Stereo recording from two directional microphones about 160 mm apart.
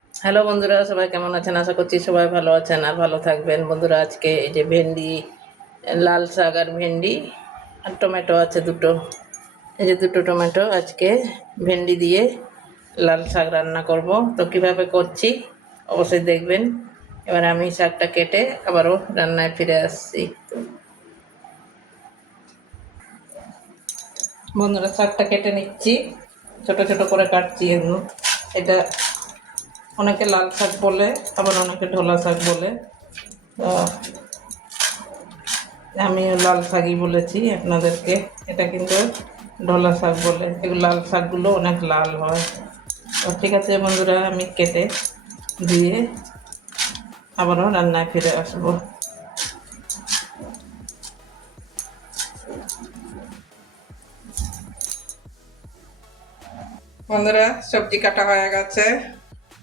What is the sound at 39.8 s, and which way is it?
Speech, 35° right (ahead or behind).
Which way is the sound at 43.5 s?
35° right (ahead or behind).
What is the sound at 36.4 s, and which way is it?
Speech, 35° right (ahead or behind).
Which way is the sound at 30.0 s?
35° right (ahead or behind).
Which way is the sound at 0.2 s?
15° right (ahead or behind).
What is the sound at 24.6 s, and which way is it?
Speech, 35° right (ahead or behind).